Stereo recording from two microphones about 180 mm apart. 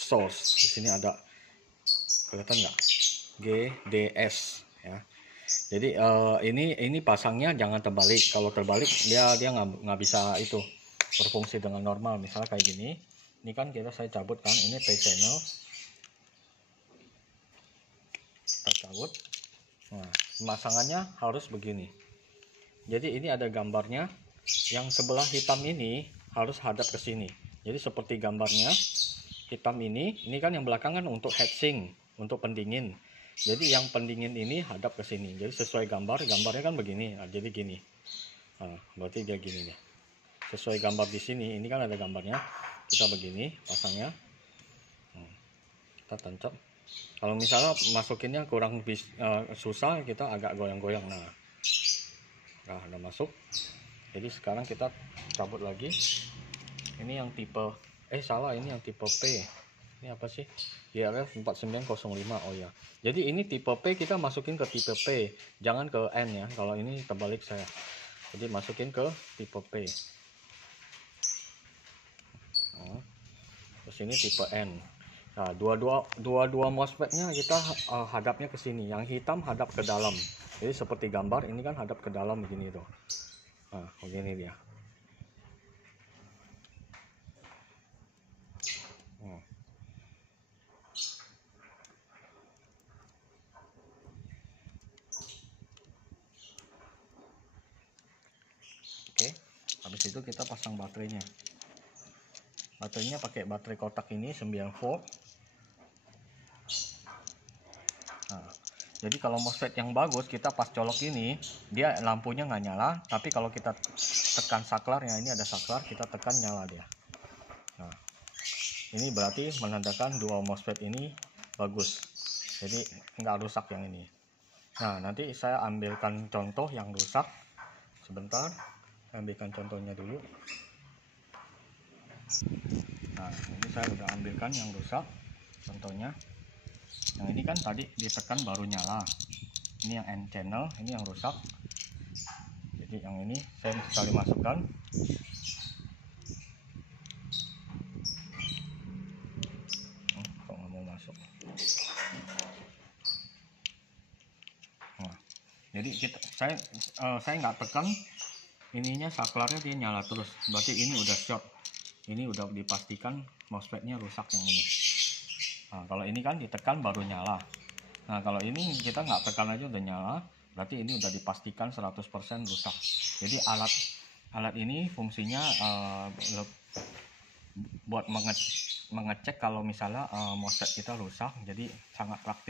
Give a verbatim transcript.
source. Di sini ada, kelihatan nggak? G D S ya. Jadi uh, ini ini pasangnya jangan terbalik. Kalau terbalik dia dia nggak nggak bisa itu berfungsi dengan normal. Misalnya kayak gini. Ini kan kita saya cabut kan. Ini P channel. Kita cabut. Nah, pemasangannya harus begini. Jadi ini ada gambarnya. Yang sebelah hitam ini harus hadap ke sini. Jadi seperti gambarnya hitam ini. Ini kan yang belakangan untuk heatsink, untuk pendingin. Jadi yang pendingin ini hadap ke sini. Jadi sesuai gambar, gambarnya kan begini. Nah, jadi gini. Nah, berarti dia gini nih. Sesuai gambar di sini, ini kan ada gambarnya. Kita begini pasangnya. Hmm. Kita tancap. Kalau misalnya masukinnya kurang bis, uh, susah, kita agak goyang-goyang. Nah, nah, udah masuk. Jadi sekarang kita cabut lagi. Ini yang tipe, eh salah, ini yang tipe P. Ini apa sih? Y R F empat sembilan nol lima. Oh ya. Jadi ini tipe P, kita masukin ke tipe P. Jangan ke N ya. Kalau ini terbalik saya. Jadi masukin ke tipe P. Nah, terus ini tipe N. Nah, dua-dua dua-dua MOSFET-nya kita uh, hadapnya ke sini. Yang hitam hadap ke dalam. Jadi seperti gambar ini kan hadap ke dalam begini tuh. Nah, begini dia. Hmm. Oke, habis itu kita pasang baterainya. Baterainya pakai baterai kotak ini sembilan volt. Nah, jadi kalau MOSFET yang bagus, kita pas colok ini dia lampunya nggak nyala. Tapi kalau kita tekan saklarnya, ini ada saklar, kita tekan nyala dia. Nah, ini berarti menandakan dua MOSFET ini bagus. Jadi nggak rusak yang ini. Nah, nanti saya ambilkan contoh yang rusak. Sebentar, saya ambilkan contohnya dulu. Nah, ini saya udah ambilkan yang rusak contohnya. Yang ini kan tadi ditekan baru nyala. Ini yang N channel, ini yang rusak. Jadi yang ini saya sekali masukkan. Oh, kok nggak mau masuk. Nah, jadi kita saya uh, saya nggak tekan ininya, saklarnya dia nyala terus. Berarti ini udah short. Ini udah dipastikan MOSFET-nya rusak yang ini. Nah, kalau ini kan ditekan baru nyala. Nah, kalau ini kita nggak tekan aja udah nyala, berarti ini udah dipastikan seratus persen rusak. Jadi alat alat ini fungsinya uh, buat menge mengecek kalau misalnya uh, MOSFET kita rusak. Jadi sangat praktis.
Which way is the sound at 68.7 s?
30° right (ahead or behind).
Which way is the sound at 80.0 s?
Centre (ahead or behind).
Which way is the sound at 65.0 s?
35° right (ahead or behind).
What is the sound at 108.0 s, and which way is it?
Typing, 15° left (ahead or behind).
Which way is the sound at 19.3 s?
15° left (ahead or behind).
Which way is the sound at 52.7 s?
40° right (ahead or behind).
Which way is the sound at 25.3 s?
35° right (ahead or behind).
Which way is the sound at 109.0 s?
10° right (ahead or behind).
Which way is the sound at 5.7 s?
55° right (ahead or behind).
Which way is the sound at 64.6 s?
20° right (ahead or behind).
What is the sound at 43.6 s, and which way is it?
Speech, 15° right (ahead or behind).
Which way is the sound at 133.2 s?
5° right (ahead or behind).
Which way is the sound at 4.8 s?
50° right (ahead or behind).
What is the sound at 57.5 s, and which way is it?
Speech, 40° right (ahead or behind).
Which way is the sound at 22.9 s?
40° right (ahead or behind).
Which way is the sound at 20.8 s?
30° right (ahead or behind).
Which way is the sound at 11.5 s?
30° right (ahead or behind).